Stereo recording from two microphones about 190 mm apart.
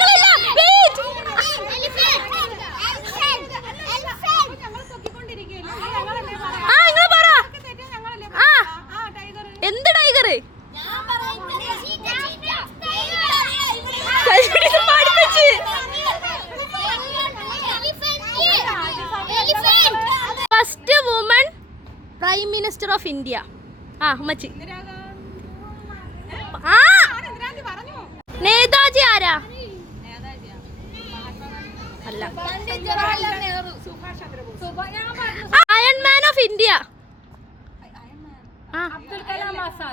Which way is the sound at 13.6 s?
25° right (ahead or behind).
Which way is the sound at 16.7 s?
20° right (ahead or behind).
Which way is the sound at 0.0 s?
25° right (ahead or behind).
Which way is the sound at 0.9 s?
15° right (ahead or behind).